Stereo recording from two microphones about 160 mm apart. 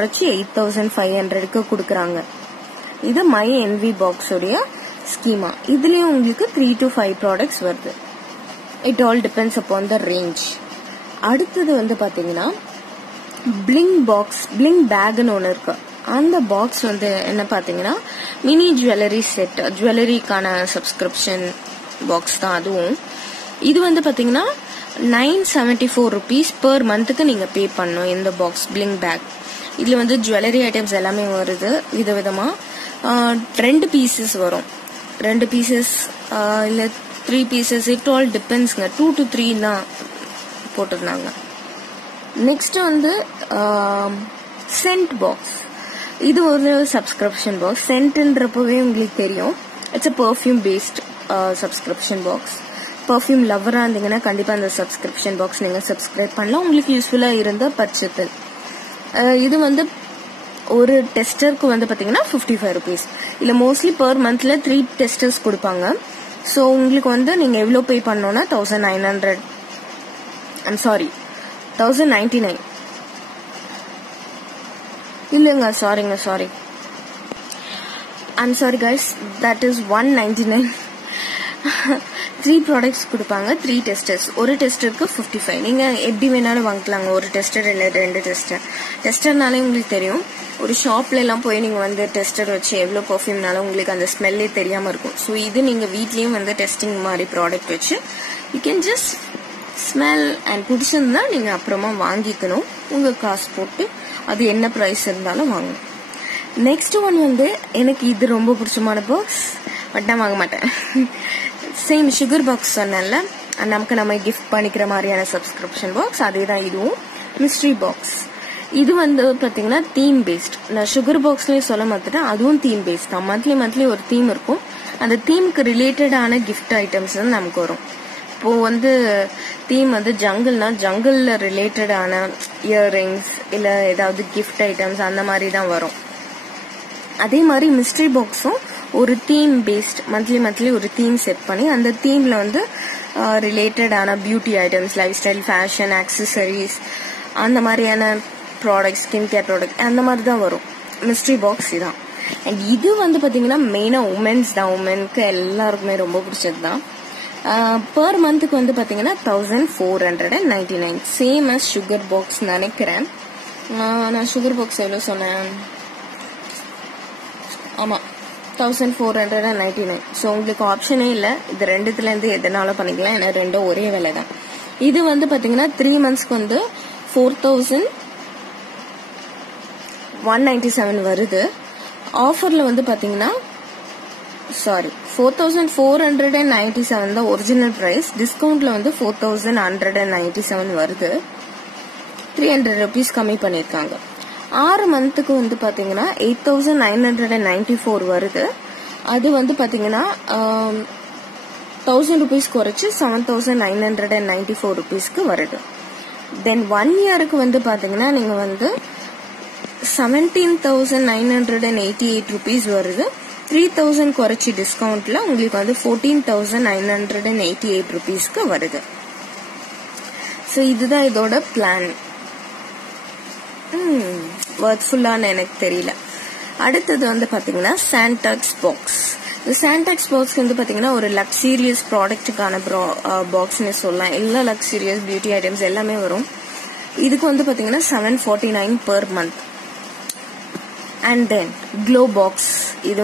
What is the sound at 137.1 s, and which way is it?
Speech, 15° right (ahead or behind).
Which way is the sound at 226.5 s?
15° right (ahead or behind).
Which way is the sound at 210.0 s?
20° right (ahead or behind).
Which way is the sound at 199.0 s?
30° right (ahead or behind).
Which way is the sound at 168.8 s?
25° right (ahead or behind).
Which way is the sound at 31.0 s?
15° right (ahead or behind).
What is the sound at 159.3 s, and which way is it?
Speech, 10° right (ahead or behind).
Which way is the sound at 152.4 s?
20° right (ahead or behind).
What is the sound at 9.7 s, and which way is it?
Speech, 25° right (ahead or behind).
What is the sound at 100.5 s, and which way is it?
Speech, 15° right (ahead or behind).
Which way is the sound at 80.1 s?
15° right (ahead or behind).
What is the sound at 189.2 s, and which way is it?
Speech, 15° right (ahead or behind).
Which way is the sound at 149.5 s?
15° right (ahead or behind).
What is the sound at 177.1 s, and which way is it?
Speech, 35° right (ahead or behind).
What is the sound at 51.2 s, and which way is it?
Speech, centre (ahead or behind).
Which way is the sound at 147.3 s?
15° right (ahead or behind).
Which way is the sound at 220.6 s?
15° right (ahead or behind).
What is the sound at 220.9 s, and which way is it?
Speech, 20° right (ahead or behind).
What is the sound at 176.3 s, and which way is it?
Speech, 30° right (ahead or behind).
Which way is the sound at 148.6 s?
5° right (ahead or behind).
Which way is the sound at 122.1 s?
15° right (ahead or behind).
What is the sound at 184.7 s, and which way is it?
A woman's voice, 25° right (ahead or behind).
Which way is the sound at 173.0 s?
25° right (ahead or behind).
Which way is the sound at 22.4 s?
Centre (ahead or behind).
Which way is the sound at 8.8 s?
20° right (ahead or behind).